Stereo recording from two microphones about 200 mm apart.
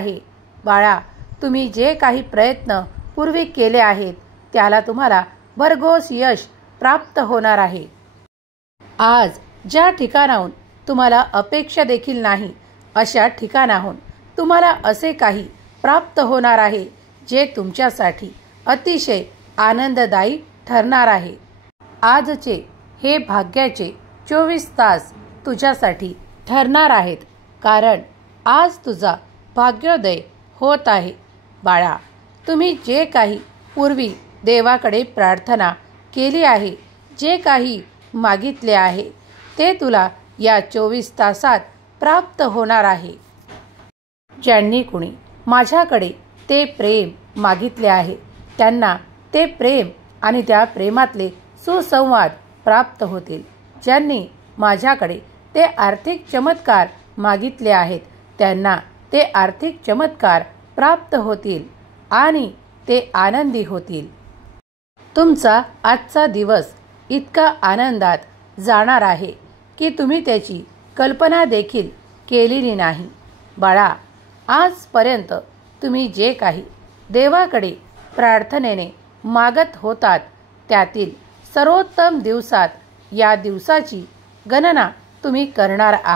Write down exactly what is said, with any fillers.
आहे. बाळा, तुम्ही जे काही प्रयत्न पूर्वी केले आहेत त्याला तुम्हाला भरघोस यश प्राप्त होणार आहे. आज ज्या ठिकाणाहून तुम्हाला अपेक्षा देखील नाही अशा ठिकाणाहून तुम्हाला असे काही प्राप्त होणार आहे जे तुमच्यासाठी अतिशय आनंददायी ठरणार आहे. आजचे हे भाग्याचे चोवीस तास तुझ्यासाठी ठरणार आहेत, कारण आज तुझा भाग्योदय होत आहे. बाळा, तुम्ही जे काही पूर्वी देवाकडे प्रार्थना केली आहे, जे काही मागितले आहे ते तुला या चोवीस तासात प्राप्त होणार आहे. ज्यांनी कुणी माझ्याकडे ते प्रेम मागितले आहे त्यांना ते प्रेम आणि त्या प्रेमातले सुसंवाद प्राप्त होतील. ज्यांनी माझ्याकडे ते आर्थिक चमत्कार मागितले आहेत त्यांना ते आर्थिक चमत्कार प्राप्त होतील आणि ते आनंदी होतील. तुमचा आजचा दिवस इतका आनंदात जाणार आहे की तुम्ही त्याची कल्पना देखील केलेली नाही. बाळा, आजपर्यंत तुम्ही जे काही देवाकडे प्रार्थनेने मागत होतात त्यातील सर्वोत्तम दिवसात या दिवसाची गणना तुम्ही करणार आहात.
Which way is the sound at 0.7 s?
15° right (ahead or behind).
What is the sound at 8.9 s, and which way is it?
A woman's voice, 20° right (ahead or behind).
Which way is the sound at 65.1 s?
15° right (ahead or behind).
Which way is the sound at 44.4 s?
20° right (ahead or behind).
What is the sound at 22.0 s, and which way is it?
A woman's voice, 15° right (ahead or behind).